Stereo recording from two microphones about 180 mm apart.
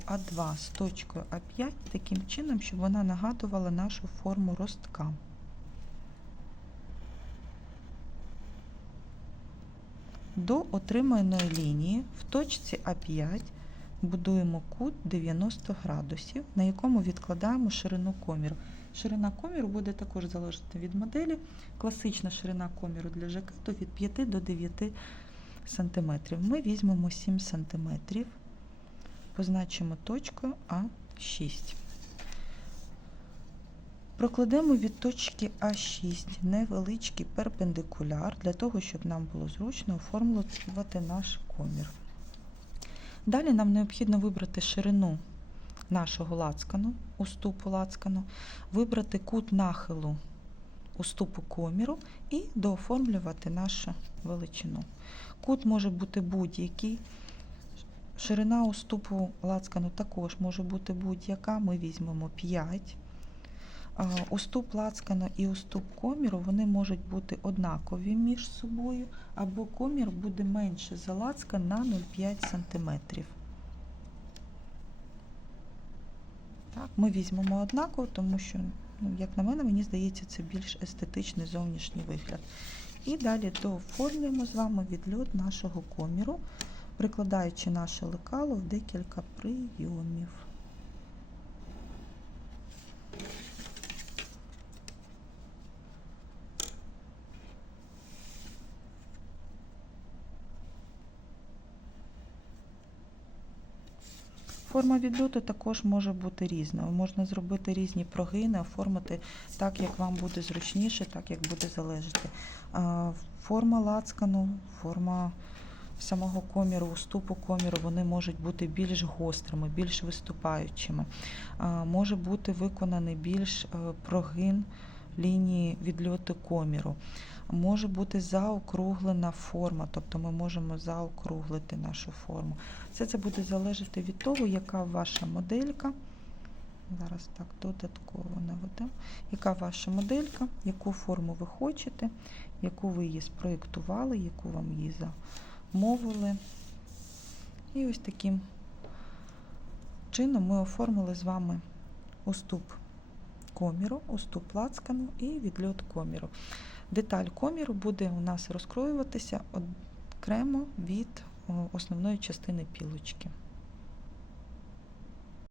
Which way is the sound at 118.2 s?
5° left (ahead or behind).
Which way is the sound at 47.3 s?
Centre (ahead or behind).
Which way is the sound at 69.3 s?
Centre (ahead or behind).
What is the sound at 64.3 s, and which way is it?
Speech, centre (ahead or behind).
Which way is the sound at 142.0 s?
10° left (ahead or behind).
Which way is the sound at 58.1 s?
5° left (ahead or behind).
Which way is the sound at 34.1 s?
Centre (ahead or behind).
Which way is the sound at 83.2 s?
10° left (ahead or behind).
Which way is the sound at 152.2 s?
15° left (ahead or behind).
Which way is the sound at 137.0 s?
Centre (ahead or behind).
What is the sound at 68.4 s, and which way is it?
Speech, 20° right (ahead or behind).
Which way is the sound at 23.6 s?
5° left (ahead or behind).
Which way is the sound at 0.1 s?
Centre (ahead or behind).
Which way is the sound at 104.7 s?
10° right (ahead or behind).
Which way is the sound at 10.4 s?
5° right (ahead or behind).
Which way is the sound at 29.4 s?
Centre (ahead or behind).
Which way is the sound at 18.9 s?
5° right (ahead or behind).